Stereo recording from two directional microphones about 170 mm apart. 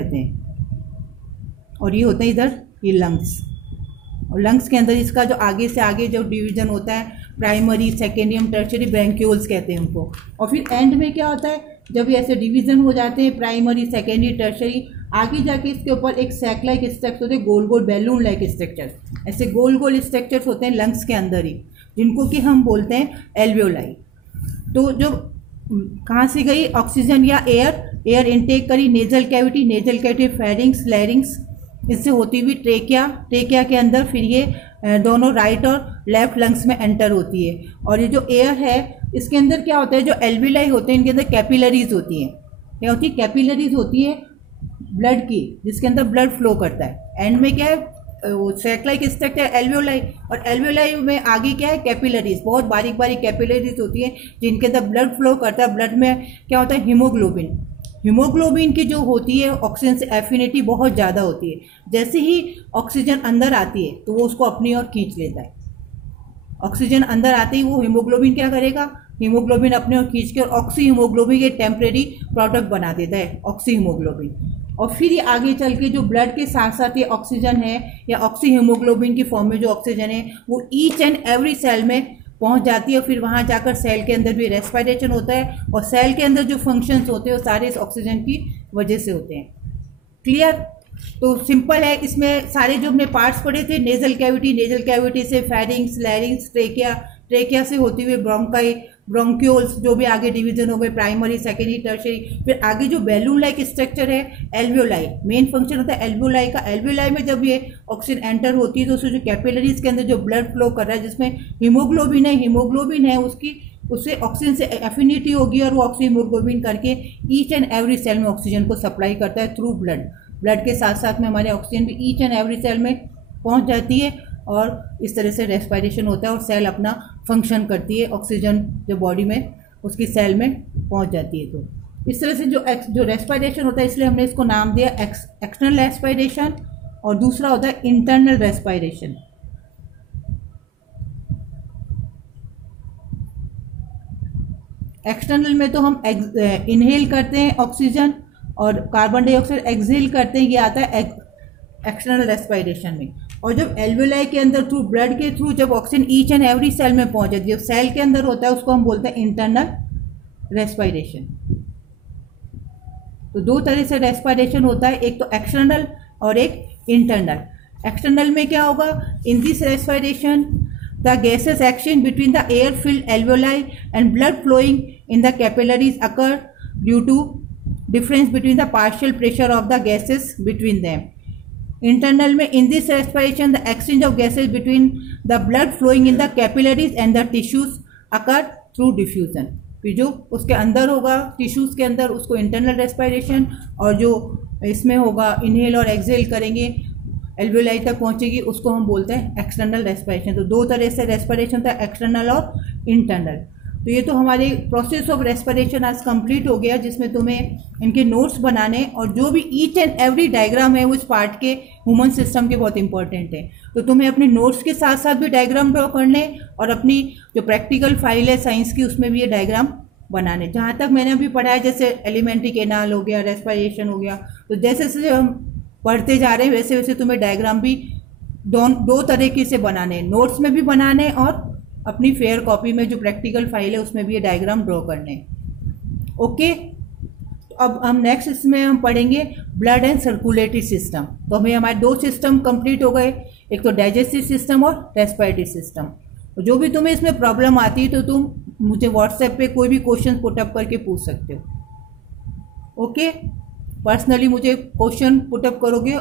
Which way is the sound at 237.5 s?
45° right (ahead or behind).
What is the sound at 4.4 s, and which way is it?
A woman's voice, 50° right (ahead or behind).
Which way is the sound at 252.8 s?
55° right (ahead or behind).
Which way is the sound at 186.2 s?
45° right (ahead or behind).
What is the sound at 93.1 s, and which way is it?
A woman's voice, 45° right (ahead or behind).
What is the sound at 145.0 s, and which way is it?
Speech, 50° right (ahead or behind).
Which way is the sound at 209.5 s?
50° right (ahead or behind).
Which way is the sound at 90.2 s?
50° right (ahead or behind).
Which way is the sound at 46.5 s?
50° right (ahead or behind).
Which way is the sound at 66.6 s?
50° right (ahead or behind).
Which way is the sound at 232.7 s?
55° right (ahead or behind).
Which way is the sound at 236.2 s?
55° right (ahead or behind).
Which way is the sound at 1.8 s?
50° right (ahead or behind).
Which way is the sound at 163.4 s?
40° right (ahead or behind).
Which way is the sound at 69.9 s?
50° right (ahead or behind).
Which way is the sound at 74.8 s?
40° right (ahead or behind).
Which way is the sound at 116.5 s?
45° right (ahead or behind).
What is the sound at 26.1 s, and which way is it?
A woman's voice, 50° right (ahead or behind).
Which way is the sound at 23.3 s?
50° right (ahead or behind).